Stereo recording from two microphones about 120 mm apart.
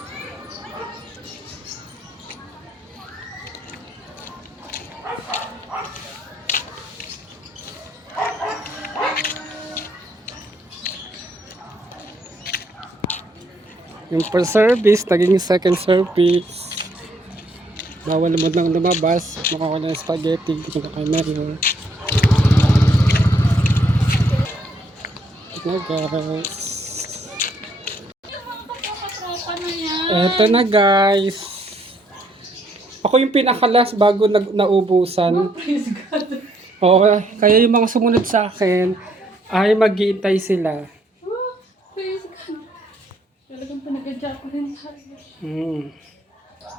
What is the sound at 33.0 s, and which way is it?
Speech, 65° right (ahead or behind).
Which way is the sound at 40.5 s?
15° right (ahead or behind).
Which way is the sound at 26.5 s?
65° right (ahead or behind).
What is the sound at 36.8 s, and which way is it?
Speech, 65° right (ahead or behind).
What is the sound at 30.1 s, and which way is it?
Speech, 45° right (ahead or behind).